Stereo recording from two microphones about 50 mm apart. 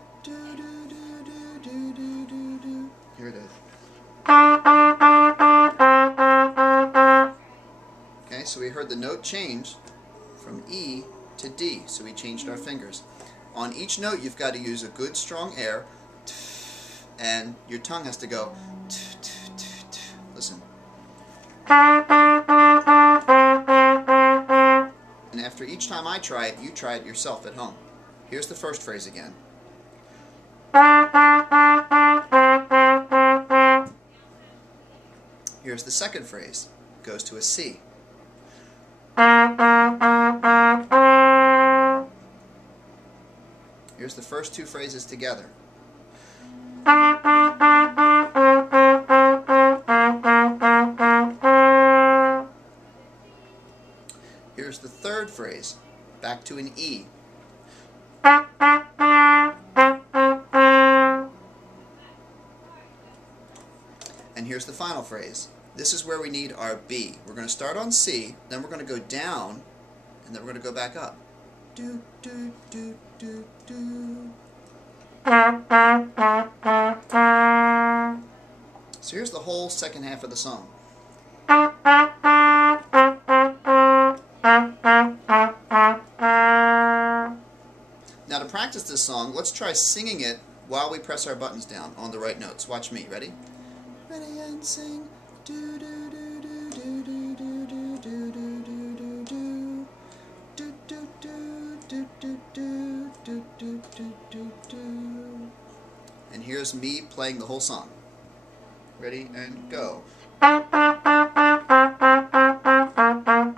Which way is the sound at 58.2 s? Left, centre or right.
Centre.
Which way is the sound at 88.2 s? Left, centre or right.
Centre.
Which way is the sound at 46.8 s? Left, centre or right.
Right.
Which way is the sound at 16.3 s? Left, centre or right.
Centre.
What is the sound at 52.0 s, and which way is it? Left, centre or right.
Music, centre.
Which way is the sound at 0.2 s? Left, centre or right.
Centre.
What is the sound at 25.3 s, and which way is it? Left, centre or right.
Speech, centre.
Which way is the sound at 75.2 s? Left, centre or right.
Centre.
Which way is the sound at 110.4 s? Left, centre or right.
Centre.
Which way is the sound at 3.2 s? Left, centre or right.
Centre.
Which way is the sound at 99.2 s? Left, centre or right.
Centre.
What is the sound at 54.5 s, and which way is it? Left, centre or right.
Music, centre.